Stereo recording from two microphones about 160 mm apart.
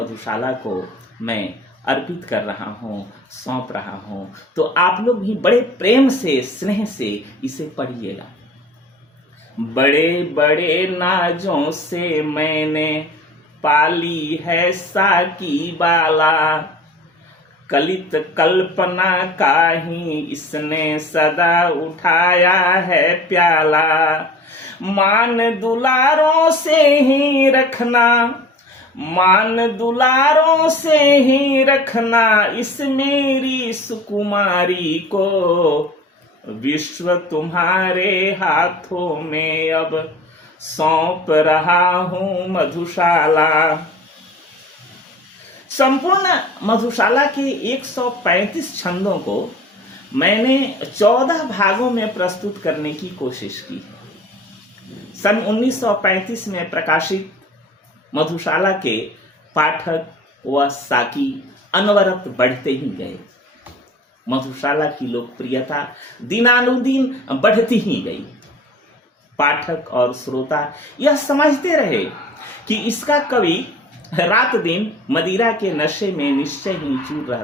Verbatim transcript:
मधुशाला को मैं अर्पित कर रहा हूँ, सौंप रहा हूँ। तो आप लोग भी बड़े प्रेम से, स्नेह से इसे पढ़िएगा। बड़े बड़े नाजों से मैंने पाली है साकी बाला, कलित कल्पना का ही इसने सदा उठाया है प्याला। मान दुलारों से ही रखना, मान दुलारों से ही रखना इस मेरी सुकुमारी को। विश्व तुम्हारे हाथों में अब सौंप रहा हूँ मधुशाला। संपूर्ण मधुशाला के एक सौ पैंतीस छंदों को मैंने चौदह भागों में प्रस्तुत करने की कोशिश की है। सन उन्नीस सौ पैंतीस में प्रकाशित मधुशाला के पाठक व साकी अनवरत बढ़ते ही गए। मधुशाला की लोकप्रियता दिनानुदिन बढ़ती ही गई। पाठक और श्रोता यह समझते रहे कि इसका कवि रात दिन मदिरा के नशे में निश्चय ही चूर रहा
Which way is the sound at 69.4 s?
15° left (ahead or behind).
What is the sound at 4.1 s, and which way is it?
Speech, 20° left (ahead or behind).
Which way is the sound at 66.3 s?
15° left (ahead or behind).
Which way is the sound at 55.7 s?
15° left (ahead or behind).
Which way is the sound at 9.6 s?
15° left (ahead or behind).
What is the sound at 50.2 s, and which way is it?
Speech, 15° left (ahead or behind).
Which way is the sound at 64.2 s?
20° left (ahead or behind).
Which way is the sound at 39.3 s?
15° left (ahead or behind).